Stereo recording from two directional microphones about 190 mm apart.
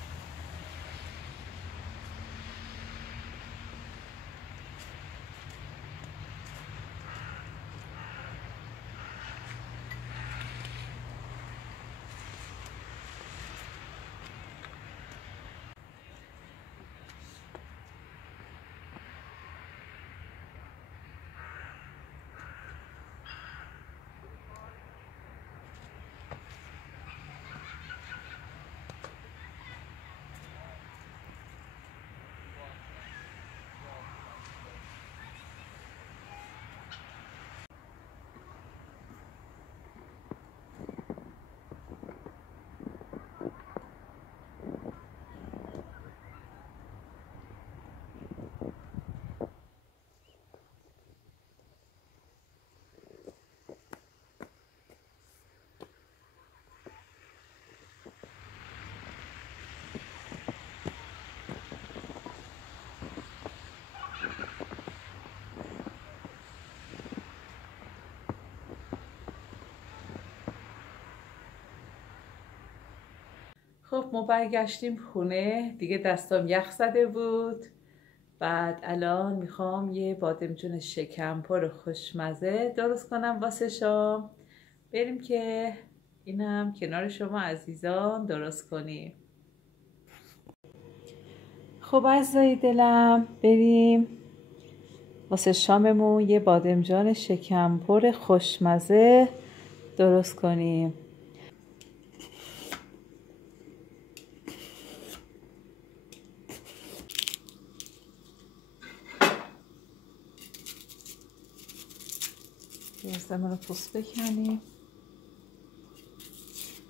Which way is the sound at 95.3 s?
25° right (ahead or behind).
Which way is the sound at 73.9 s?
5° right (ahead or behind).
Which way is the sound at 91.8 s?
30° right (ahead or behind).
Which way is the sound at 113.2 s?
25° left (ahead or behind).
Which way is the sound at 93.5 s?
35° right (ahead or behind).